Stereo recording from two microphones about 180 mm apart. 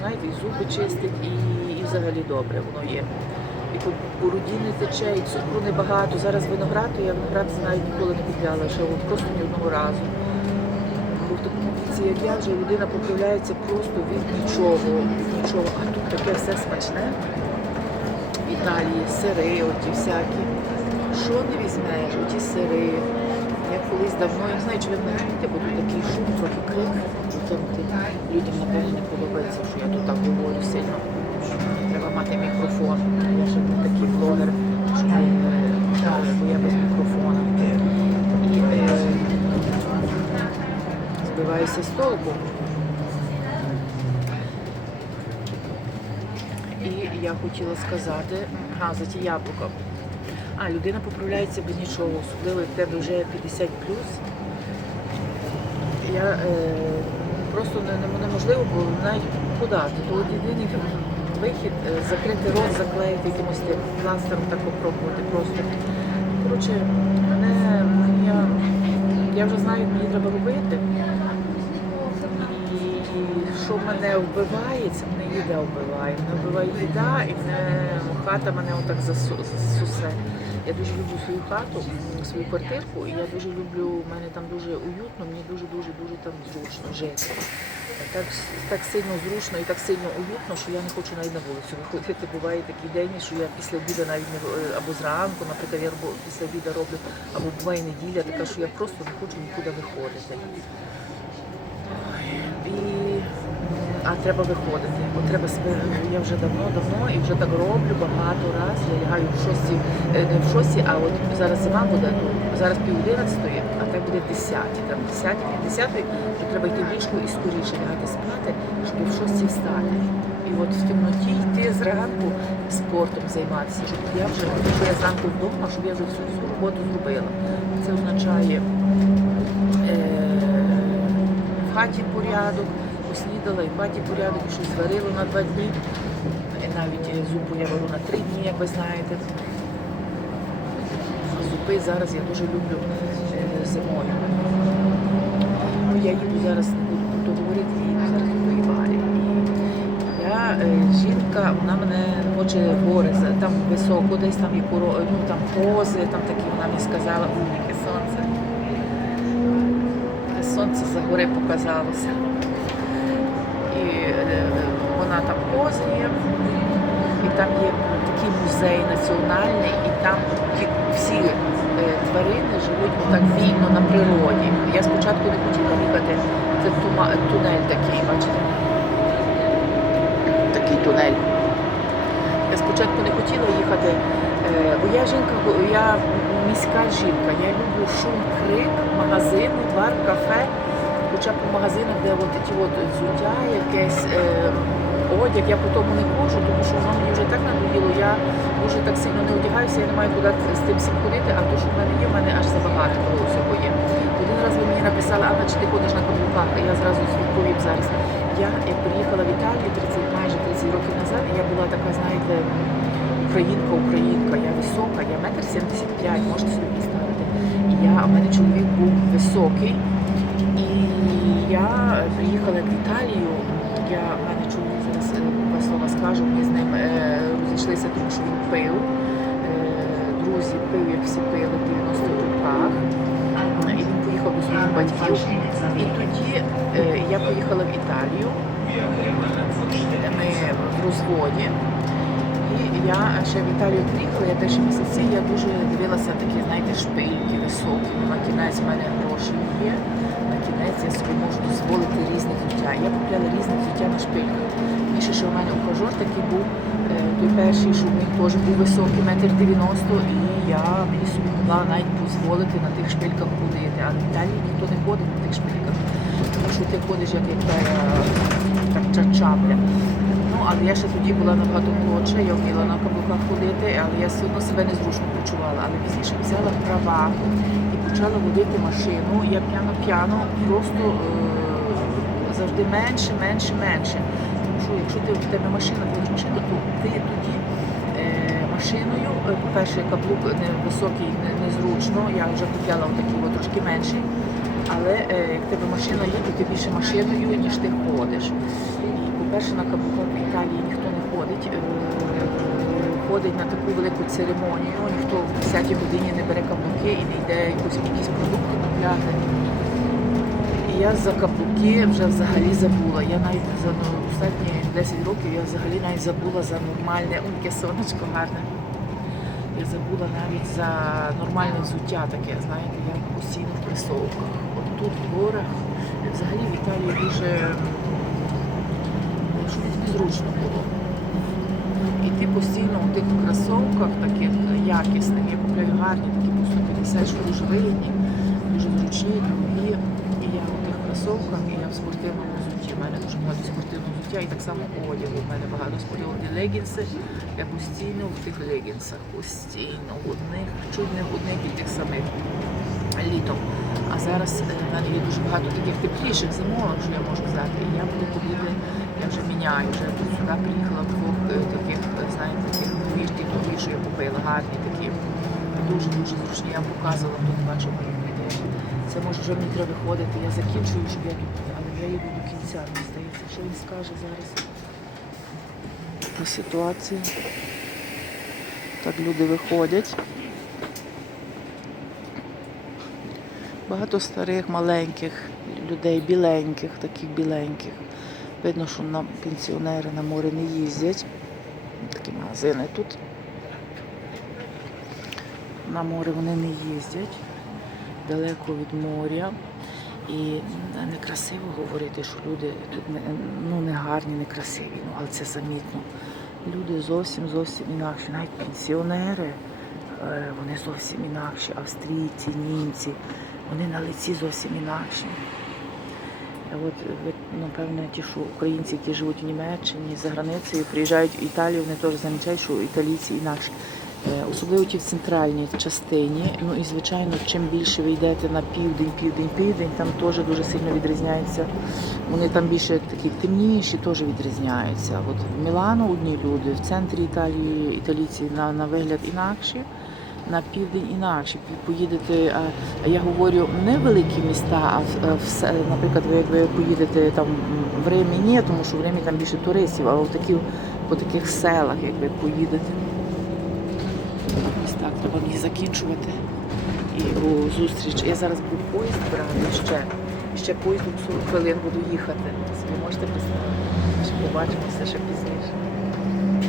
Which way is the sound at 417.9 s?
15° right (ahead or behind).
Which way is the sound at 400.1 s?
25° right (ahead or behind).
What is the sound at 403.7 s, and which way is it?
Speech, 20° right (ahead or behind).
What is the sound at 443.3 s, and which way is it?
A woman's voice, 25° right (ahead or behind).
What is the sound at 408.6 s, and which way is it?
Speech, 15° right (ahead or behind).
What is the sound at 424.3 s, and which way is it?
Speech, 25° right (ahead or behind).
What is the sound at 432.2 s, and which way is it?
Speech, 20° right (ahead or behind).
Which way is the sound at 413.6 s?
10° right (ahead or behind).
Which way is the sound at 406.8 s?
20° right (ahead or behind).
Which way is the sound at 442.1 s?
25° right (ahead or behind).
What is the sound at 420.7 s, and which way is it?
Speech, 10° right (ahead or behind).